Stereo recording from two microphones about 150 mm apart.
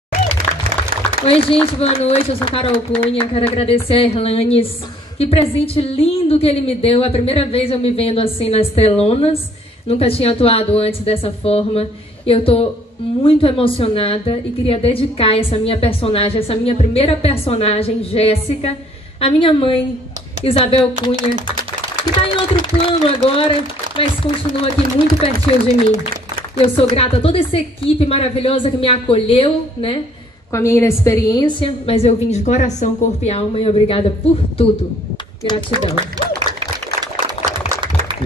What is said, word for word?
Oi, gente, boa noite. Eu sou Carol Cunha. Quero agradecer a Erlanes. Que presente lindo que ele me deu. É a primeira vez eu me vendo assim nas telonas. Nunca tinha atuado antes dessa forma. Eu estou muito emocionada e queria dedicar essa minha personagem, essa minha primeira personagem, Jéssica, à minha mãe, Isabel Cunha, que está em outro plano agora, mas continua aqui muito pertinho de mim. Eu sou grata a toda essa equipe maravilhosa que me acolheu, né, com a minha inexperiência, mas eu vim de coração, corpo e alma, e obrigada por tudo. Gratidão.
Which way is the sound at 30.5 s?
20° left (ahead or behind).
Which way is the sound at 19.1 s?
35° left (ahead or behind).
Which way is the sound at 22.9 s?
35° left (ahead or behind).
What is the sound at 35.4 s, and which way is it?
Speech, 30° left (ahead or behind).